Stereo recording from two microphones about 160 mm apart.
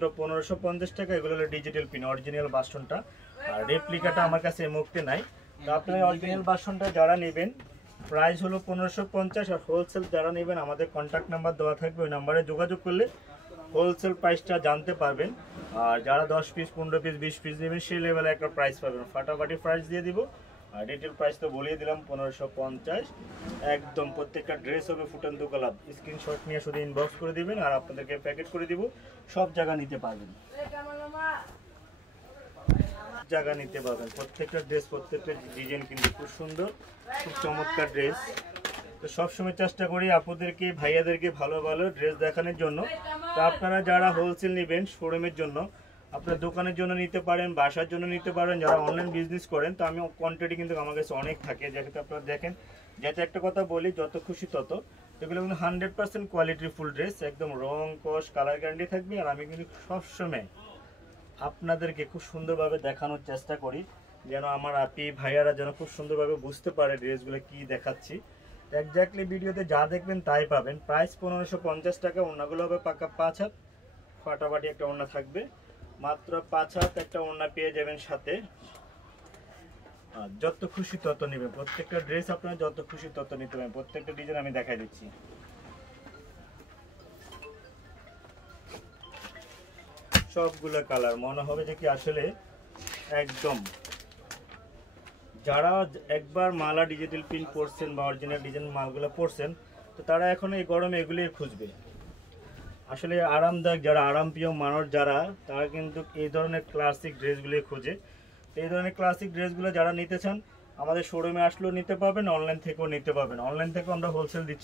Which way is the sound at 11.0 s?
10° left (ahead or behind).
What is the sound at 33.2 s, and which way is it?
Speech, 5° left (ahead or behind).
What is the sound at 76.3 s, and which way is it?
A man's voice, centre (ahead or behind).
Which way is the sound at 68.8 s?
25° left (ahead or behind).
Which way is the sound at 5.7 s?
5° left (ahead or behind).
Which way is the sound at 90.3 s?
20° left (ahead or behind).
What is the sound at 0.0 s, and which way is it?
Speech, 5° right (ahead or behind).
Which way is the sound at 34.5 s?
20° left (ahead or behind).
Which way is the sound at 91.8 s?
20° left (ahead or behind).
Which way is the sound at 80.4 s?
10° left (ahead or behind).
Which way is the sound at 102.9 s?
Centre (ahead or behind).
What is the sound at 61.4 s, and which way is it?
Speech, centre (ahead or behind).